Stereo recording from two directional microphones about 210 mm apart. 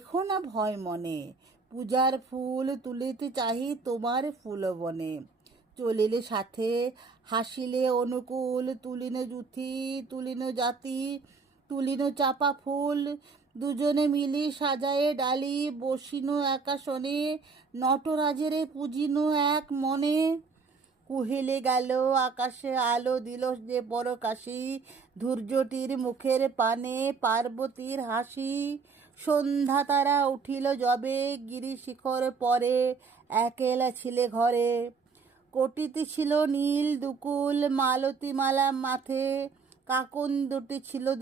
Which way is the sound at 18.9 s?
15° right (ahead or behind).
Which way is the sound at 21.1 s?
5° right (ahead or behind).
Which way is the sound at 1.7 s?
20° right (ahead or behind).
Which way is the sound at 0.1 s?
15° right (ahead or behind).